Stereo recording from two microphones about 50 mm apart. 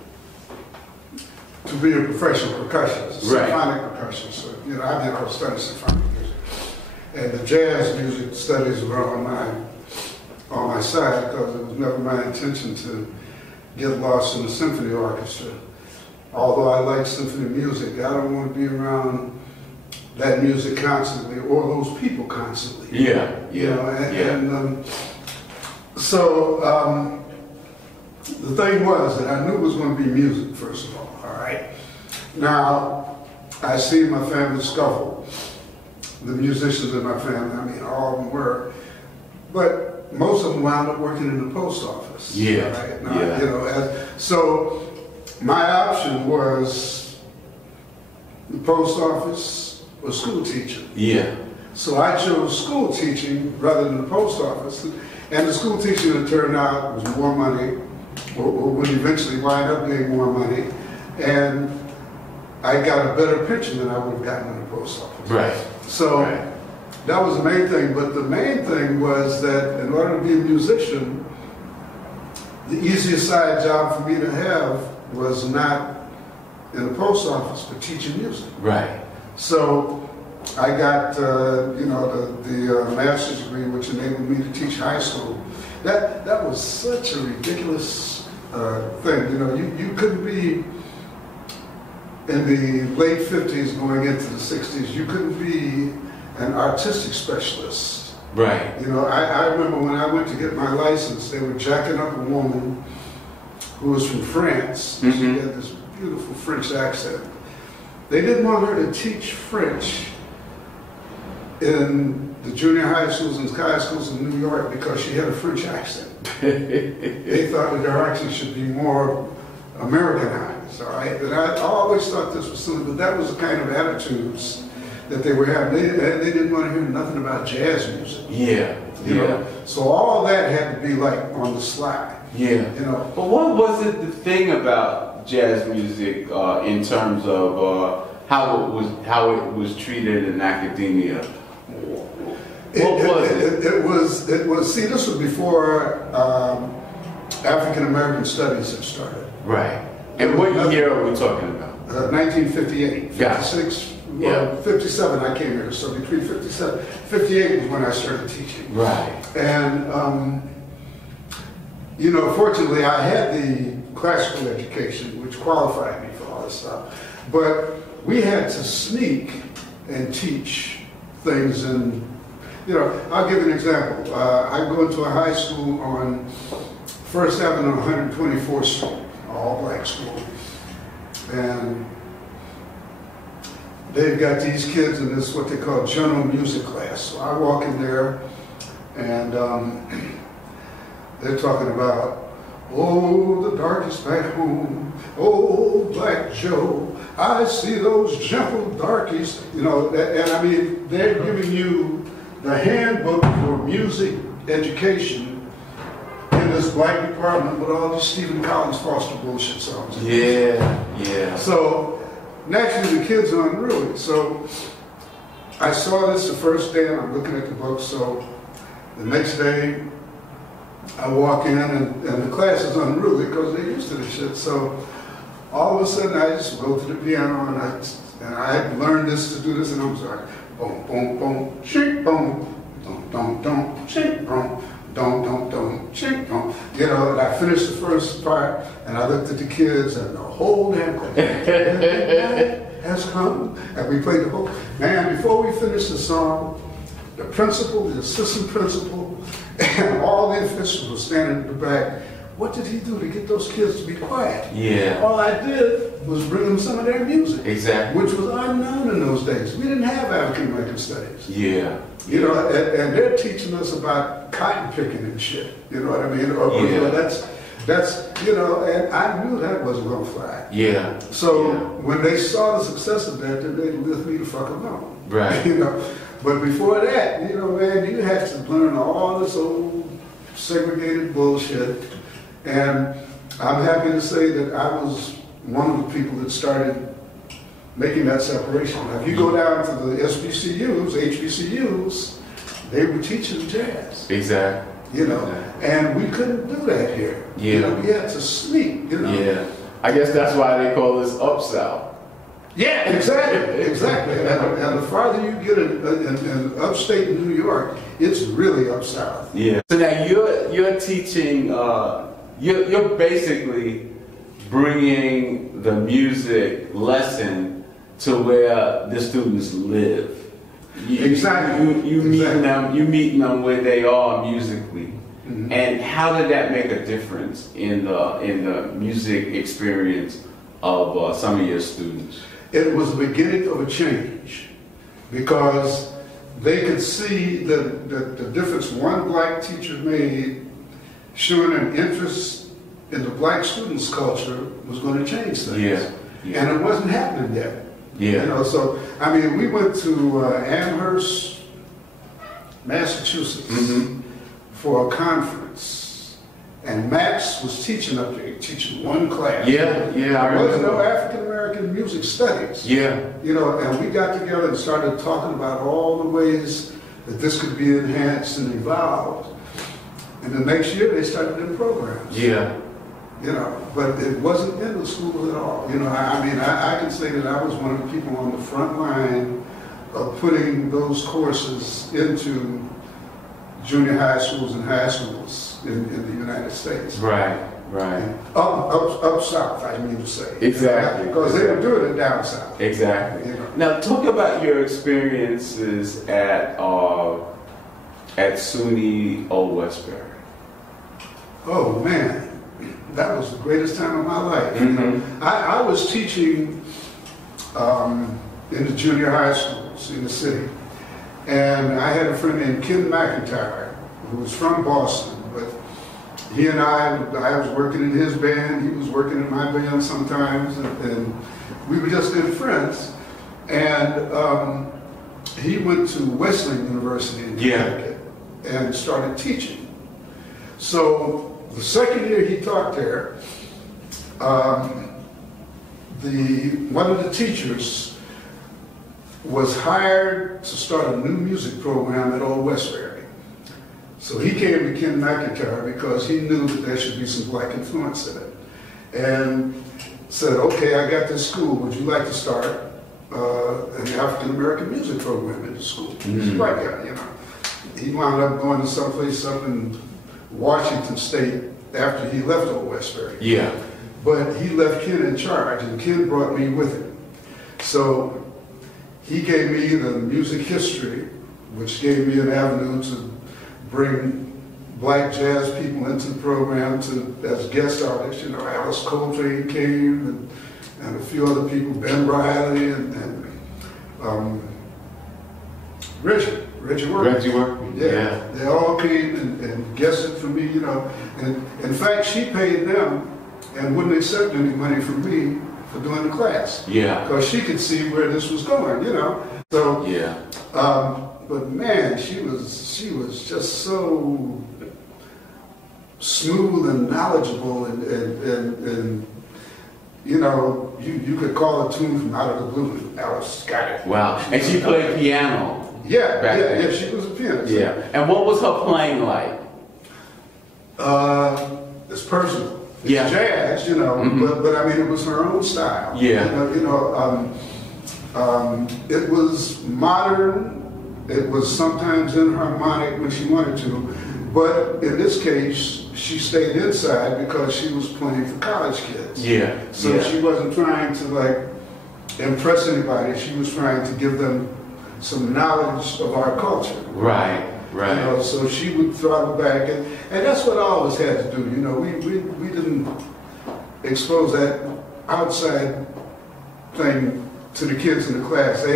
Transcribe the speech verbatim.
to be a professional percussionist, a right. symphonic percussionist. So, you know, I did all study symphonic music. And the jazz music studies were on my, on my side, because it was never my intention to get lost in the symphony orchestra. Although I like symphony music, I don't want to be around that music constantly, or those people constantly. Yeah, yeah, you know, and, yeah. And, um, so um, the thing was that I knew it was going to be music, first of all, all right? Now, I see my family scuffle. The musicians in my family, I mean, all of them were, but most of them wound up working in the post office. Yeah, right? Now, yeah. You know, as, so my option was the post office or school teaching. Yeah. So I chose school teaching rather than the post office. And the school teaching, it turned out, was more money, or, or would eventually wind up getting more money. And I got a better pension than I would have gotten in the post office. Right. So right. that was the main thing. But the main thing was that in order to be a musician, the easiest side job for me to have was not in the post office, but teaching music. Right. So I got, uh, you know, the, the uh, master's degree, which enabled me to teach high school. That that was such a ridiculous uh, thing. You know, you, you couldn't be in the late fifties going into the sixties. You couldn't be an artistic specialist. Right. You know, I, I remember when I went to get my license, they were jacking up a woman who was from France. Mm-hmm. She had this beautiful French accent. They didn't want her to teach French in the junior high schools and high schools in New York because she had a French accent. They thought that her accent should be more Americanized, all right? And I always thought this was silly, but that was the kind of attitudes that they were having. They, they didn't want to hear nothing about jazz music. Yeah, you yeah. know? So all that had to be like on the slide. Yeah. You know? But what was it, the thing about jazz music uh, in terms of uh, how it was how it was treated in academia? What it, was it, it? It was it was see this was before um, African American studies had started. Right. And what year are we talking about? Uh, nineteen fifty-eight, fifty-six, well, yeah. fifty-seven I came here, so between fifty-seven, fifty-eight was when I started teaching. Right. And um, you know, fortunately, I had the classical education, which qualified me for all this stuff. But we had to sneak and teach things. And, you know, I'll give you an example. Uh, I go into a high school on First Avenue, one hundred twenty-fourth Street, all black school. And they've got these kids in this, what they call general music class. So I walk in there, and um, they're talking about, oh, the darkest back home, oh, Black Joe, I see those gentle darkies, you know, and I mean, they're giving you the handbook for music education in this black department with all these Stephen Collins Foster bullshit songs. Yeah, yeah. So, naturally, the kids are unruly. So, I saw this the first day, and I'm looking at the book, so the next day, I walk in, and, and the class is unruly because they're used to this shit. So all of a sudden, I just go to the piano, and I and I had learned this to do this, and I'm sorry, boom, boom, boom, shake, boom, dum, dum, dum, shake, boom, dum, dum, dum, shake, boom. You know, and I finished the first part, and I looked at the kids, and the whole damn class has come, and we played the whole. Man, before we finished the song, the principal, the assistant principal, and all the officials were standing in the back. What did he do to get those kids to be quiet? Yeah. All I did was bring them some of their music. Exactly. Which was unknown in those days. We didn't have African American studies. Yeah. You know, and, and they're teaching us about cotton picking and shit. You know what I mean? Or, yeah. You know, that's, that's, you know, and I knew that wasn't going to fly. Yeah. So yeah. When they saw the success of that, then they left me the fuck alone. Right. You know. But before that, you know, man, you had to learn all this old segregated bullshit. And I'm happy to say that I was one of the people that started making that separation. Now, if you go down to the S B C Us, H B C Us, they were teaching jazz. Exactly. You know, exactly. And we couldn't do that here. Yeah. You know, we had to sneak, you know. Yeah. I guess that's why they call this Up South. Yeah, exactly, exactly. And, and the farther you get in, in, in upstate New York, it's really up south. Yeah. So now you're you're teaching. Uh, you're you're basically bringing the music lesson to where the students live. You, exactly. You you meeting exactly. them. You meeting them where they are musically. Mm-hmm. And how did that make a difference in the in the music experience of uh, some of your students? It was the beginning of a change, because they could see the, the, the difference one black teacher made, showing an interest in the black students' culture was going to change things. Yeah. Yeah. And it wasn't happening yet. Yeah. You know, so, I mean, we went to uh, Amherst, Massachusetts, mm-hmm. for a conference. And Max was teaching up there, teaching one class. Yeah, yeah. There was no African American music studies. Yeah. You know, and we got together and started talking about all the ways that this could be enhanced and evolved. And the next year they started in programs. Yeah. You know, but it wasn't in the schools at all. You know, I, I mean, I, I can say that I was one of the people on the front line of putting those courses into junior high schools and high schools in, in the United States. Right, right. Up, up, up south, I mean to say. Exactly. Because exactly. they were doing it down south. Exactly. You know? Now, talk about your experiences at uh, at SUNY Old Westbury. Oh man, that was the greatest time of my life. Mm-hmm. I, I was teaching um, in the junior high schools in the city. And I had a friend named Ken McIntyre, who was from Boston, but he and I, I was working in his band, he was working in my band sometimes, and, and we were just good friends. And um, he went to Wesleyan University in Connecticut yeah. and started teaching. So the second year he taught there, um, the one of the teachers was hired to start a new music program at Old Westbury. So he came to Ken McIntyre because he knew that there should be some black influence in it. And said, okay, I got this school, would you like to start uh, an African American music program in the school? Mm-hmm. He's a black guy, you know. He wound up going to someplace up in Washington State after he left Old Westbury. Yeah. But he left Ken in charge, and Ken brought me with him. So he gave me the music history, which gave me an avenue to bring black jazz people into the program to, as guest artists. You know, Alice Coltrane came, and, and a few other people, Ben Riley, and, and um, Reggie, Reggie Workman. Reggie Workman, yeah. yeah. They all came and, and guested for me, you know. And in fact, she paid them and wouldn't accept any money from me for doing the class. Yeah. Because she could see where this was going, you know. So yeah. Um, but man, she was she was just so smooth and knowledgeable, and and, and, and you know, you, you could call a tune from out of the blue. Alice got it. Wow. And she played piano. Yeah, yeah, then. yeah, she was a pianist. Yeah. And what was her playing like? Uh, it's personal. It's yeah. jazz, you know, mm-hmm. but, but I mean, it was her own style. Yeah. You know, you know um, um, it was modern. It was sometimes inharmonic when she wanted to. But in this case, she stayed inside because she was playing for college kids. Yeah. So yeah. she wasn't trying to, like, impress anybody. She was trying to give them some knowledge of our culture. Right. Right. You know, so she would throttle back, and, and that's what I always had to do. You know, we, we, we didn't expose that outside thing to the kids in the class. They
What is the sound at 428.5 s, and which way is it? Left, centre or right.
Speech, left.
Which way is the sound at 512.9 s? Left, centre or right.
Left.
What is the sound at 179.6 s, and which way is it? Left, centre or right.
Speech, left.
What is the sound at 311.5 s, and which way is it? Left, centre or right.
A man's voice, centre.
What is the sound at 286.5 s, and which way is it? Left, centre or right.
A man's voice, left.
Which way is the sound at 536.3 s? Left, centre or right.
Left.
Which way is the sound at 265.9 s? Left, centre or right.
Left.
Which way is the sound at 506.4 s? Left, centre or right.
Left.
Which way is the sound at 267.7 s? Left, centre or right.
Left.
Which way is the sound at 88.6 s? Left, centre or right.
Left.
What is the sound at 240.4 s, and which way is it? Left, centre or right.
A man's voice, left.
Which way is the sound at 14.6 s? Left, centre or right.
Centre.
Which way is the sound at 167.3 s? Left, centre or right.
Left.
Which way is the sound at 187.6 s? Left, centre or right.
Centre.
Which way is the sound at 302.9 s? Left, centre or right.
Left.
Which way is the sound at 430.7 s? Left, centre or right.
Left.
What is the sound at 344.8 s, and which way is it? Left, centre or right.
A man's voice, left.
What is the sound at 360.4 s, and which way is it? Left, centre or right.
A man's voice, left.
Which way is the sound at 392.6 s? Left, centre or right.
Centre.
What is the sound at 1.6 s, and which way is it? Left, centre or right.
A man's voice, left.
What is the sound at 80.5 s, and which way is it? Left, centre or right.
A man's voice, left.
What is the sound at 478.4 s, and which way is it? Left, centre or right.
A man's voice, left.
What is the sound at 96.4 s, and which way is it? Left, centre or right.
A man's voice, left.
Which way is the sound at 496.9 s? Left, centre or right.
Left.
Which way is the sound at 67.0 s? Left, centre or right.
Left.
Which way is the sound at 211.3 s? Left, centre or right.
Left.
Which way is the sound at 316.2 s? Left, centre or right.
Centre.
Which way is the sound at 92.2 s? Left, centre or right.
Left.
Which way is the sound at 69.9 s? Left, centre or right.
Left.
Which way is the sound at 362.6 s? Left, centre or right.
Centre.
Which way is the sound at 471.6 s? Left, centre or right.
Left.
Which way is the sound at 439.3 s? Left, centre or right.
Left.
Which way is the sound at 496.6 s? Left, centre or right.
Centre.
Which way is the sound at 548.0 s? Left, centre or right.
Left.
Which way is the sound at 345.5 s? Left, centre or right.
Centre.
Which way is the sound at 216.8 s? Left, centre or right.
Centre.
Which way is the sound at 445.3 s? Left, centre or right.
Left.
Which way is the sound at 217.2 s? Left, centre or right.
Left.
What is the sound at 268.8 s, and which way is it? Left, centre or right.
A man's voice, left.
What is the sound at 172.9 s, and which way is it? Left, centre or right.
A man's voice, left.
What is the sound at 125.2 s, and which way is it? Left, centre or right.
A man's voice, left.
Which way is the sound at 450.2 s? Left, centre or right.
Left.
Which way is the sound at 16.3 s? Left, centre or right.
Left.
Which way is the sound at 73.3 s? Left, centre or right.
Centre.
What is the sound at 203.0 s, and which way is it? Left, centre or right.
A man's voice, left.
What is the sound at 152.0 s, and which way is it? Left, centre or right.
A man's voice, left.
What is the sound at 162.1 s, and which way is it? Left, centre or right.
A man's voice, left.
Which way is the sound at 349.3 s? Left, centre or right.
Left.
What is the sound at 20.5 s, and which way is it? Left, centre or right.
A man's voice, left.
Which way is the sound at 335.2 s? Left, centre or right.
Left.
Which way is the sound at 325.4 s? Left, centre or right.
Centre.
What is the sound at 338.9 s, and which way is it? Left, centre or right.
A man's voice, left.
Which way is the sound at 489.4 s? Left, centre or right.
Left.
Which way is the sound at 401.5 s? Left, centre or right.
Left.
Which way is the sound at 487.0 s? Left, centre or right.
Centre.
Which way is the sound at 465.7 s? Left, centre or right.
Left.